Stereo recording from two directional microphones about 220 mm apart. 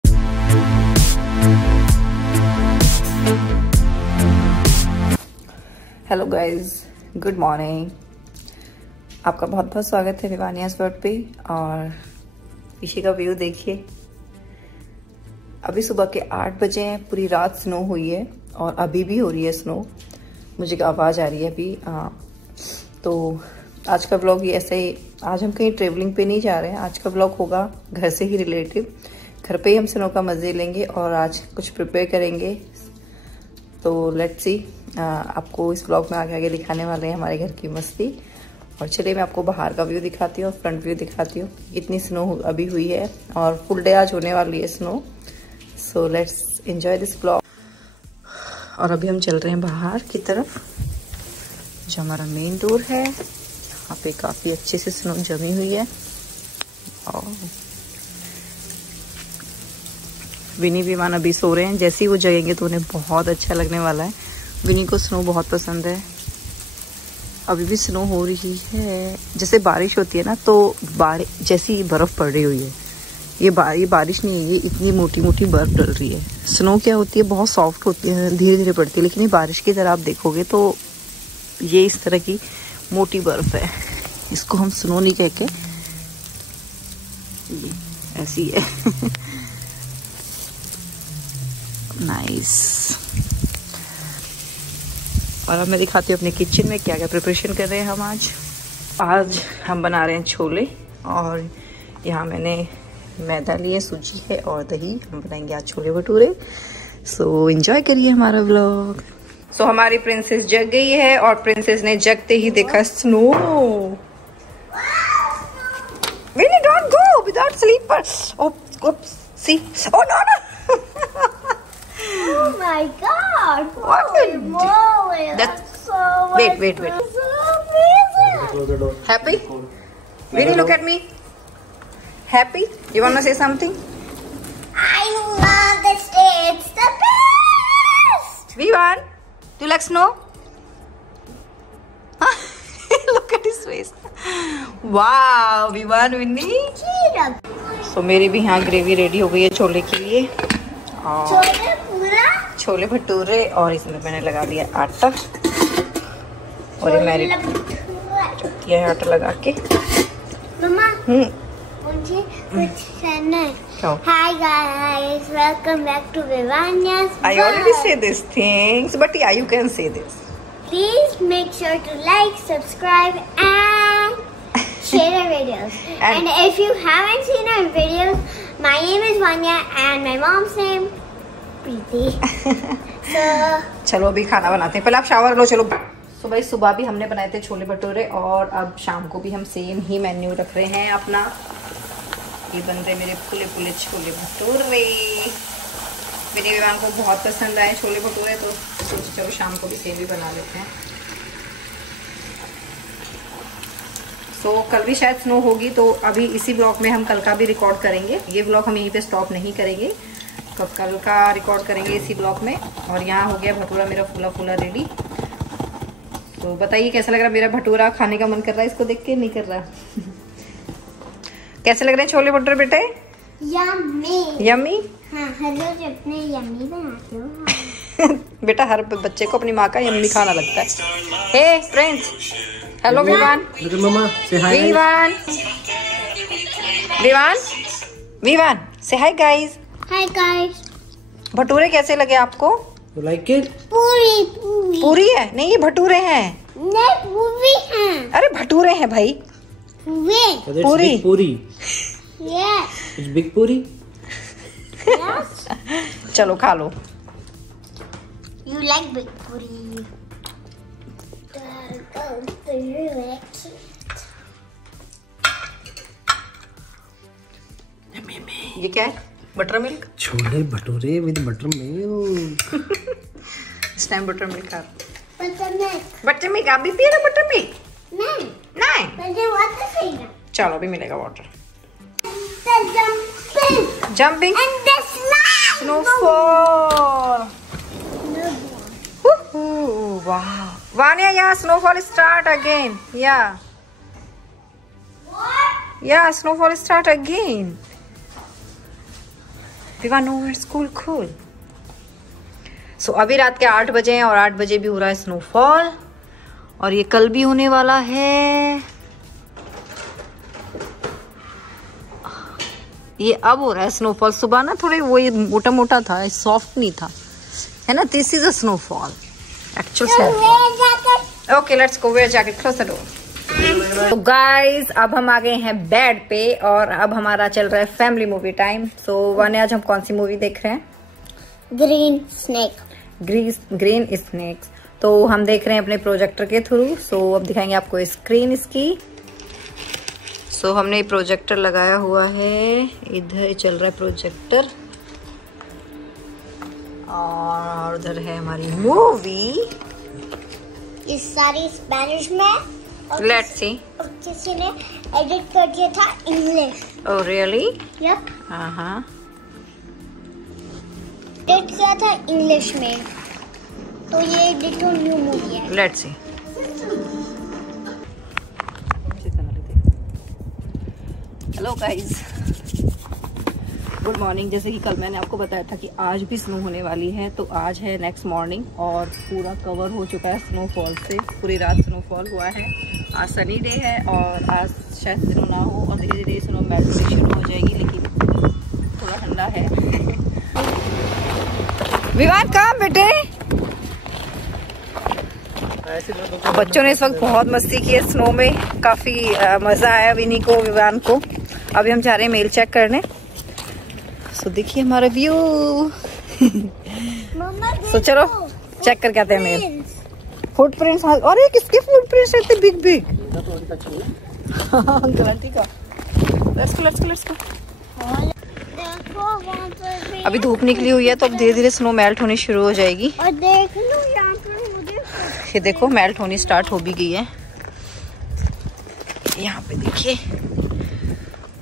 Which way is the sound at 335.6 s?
10° left (ahead or behind).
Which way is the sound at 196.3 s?
45° right (ahead or behind).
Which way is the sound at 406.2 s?
5° right (ahead or behind).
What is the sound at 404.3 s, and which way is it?
Speech, centre (ahead or behind).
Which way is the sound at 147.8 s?
5° right (ahead or behind).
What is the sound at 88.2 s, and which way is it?
Speech, 10° right (ahead or behind).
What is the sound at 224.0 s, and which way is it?
A woman's voice, 10° right (ahead or behind).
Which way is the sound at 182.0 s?
10° right (ahead or behind).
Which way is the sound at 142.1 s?
Centre (ahead or behind).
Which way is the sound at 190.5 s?
50° right (ahead or behind).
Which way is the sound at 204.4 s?
45° right (ahead or behind).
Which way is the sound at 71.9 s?
10° right (ahead or behind).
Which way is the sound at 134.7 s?
10° right (ahead or behind).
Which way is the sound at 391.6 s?
Centre (ahead or behind).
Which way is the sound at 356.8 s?
5° right (ahead or behind).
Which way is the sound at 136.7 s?
20° right (ahead or behind).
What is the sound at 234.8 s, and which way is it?
A woman's voice, 5° left (ahead or behind).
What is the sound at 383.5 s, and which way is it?
Speech, 50° right (ahead or behind).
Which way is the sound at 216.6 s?
45° right (ahead or behind).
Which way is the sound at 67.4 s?
15° right (ahead or behind).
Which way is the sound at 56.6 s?
10° right (ahead or behind).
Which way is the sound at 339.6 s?
35° right (ahead or behind).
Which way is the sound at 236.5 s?
30° right (ahead or behind).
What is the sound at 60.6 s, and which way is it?
Speech, 10° right (ahead or behind).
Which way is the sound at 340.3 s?
5° right (ahead or behind).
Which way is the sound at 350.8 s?
35° right (ahead or behind).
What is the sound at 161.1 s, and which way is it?
Child singing, 5° right (ahead or behind).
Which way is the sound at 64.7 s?
20° right (ahead or behind).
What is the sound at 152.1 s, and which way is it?
Children playing, 45° right (ahead or behind).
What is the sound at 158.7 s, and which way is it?
Speech, 5° right (ahead or behind).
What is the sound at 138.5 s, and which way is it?
A woman's voice, 5° right (ahead or behind).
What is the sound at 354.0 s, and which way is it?
A child's voice, 25° right (ahead or behind).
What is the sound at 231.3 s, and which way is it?
Speech, 25° right (ahead or behind).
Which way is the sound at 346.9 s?
10° left (ahead or behind).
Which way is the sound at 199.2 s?
45° right (ahead or behind).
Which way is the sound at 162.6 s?
35° right (ahead or behind).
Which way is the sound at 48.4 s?
15° right (ahead or behind).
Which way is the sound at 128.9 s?
20° right (ahead or behind).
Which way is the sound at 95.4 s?
25° right (ahead or behind).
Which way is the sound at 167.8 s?
10° right (ahead or behind).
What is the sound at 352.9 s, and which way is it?
Speech, 5° right (ahead or behind).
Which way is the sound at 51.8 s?
20° right (ahead or behind).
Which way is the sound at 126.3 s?
5° right (ahead or behind).